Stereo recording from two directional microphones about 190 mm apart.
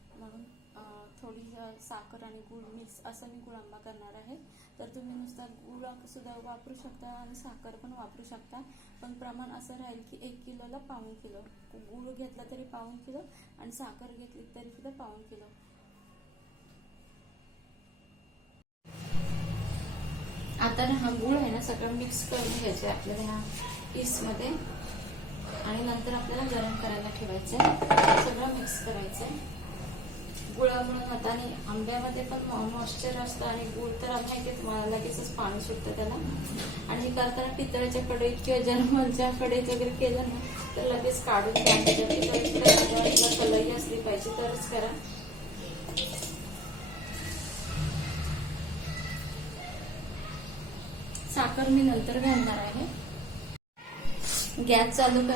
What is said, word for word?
म्हणून थोडी साखर आणि गूळ मिक्स असं मी गुळ आंबा करणार आहे. तर तुम्ही नुसता गुळ सुद्धा वापरू शकता आणि साखर पण वापरू शकता, पण प्रमाण असं राहील की एक किलोला पाऊण किलो गूळ घेतला तरी पाऊण किलो आणि साखर घेतली तरी सुद्धा पाऊण किलो. आता हा गूळ आहे ना सगळं मिक्स करून घ्यायचं आपल्याला ह्या पीसमध्ये आणि नंतर आपल्याला गरम करायला ठेवायचं. सगळं मिक्स करायचं. गुळामुळे हाताने आंब्यामध्ये पण मॉइश्चर असतं आणि गुळ तर माहिती तुम्हाला लगेचच पाणी सुटतं त्याला. आणि हे करताना पितळेच्या कढईत किंवा जर्मलच्या कढईत वगैरे केलं ना तर लगेच काढून घ्या. कलई असली पाहिजे तरच करा. साखर मी नंतर घालणार आहे. गॅस चालू कर.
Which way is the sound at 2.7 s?
15° right (ahead or behind).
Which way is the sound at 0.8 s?
15° right (ahead or behind).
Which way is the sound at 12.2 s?
15° right (ahead or behind).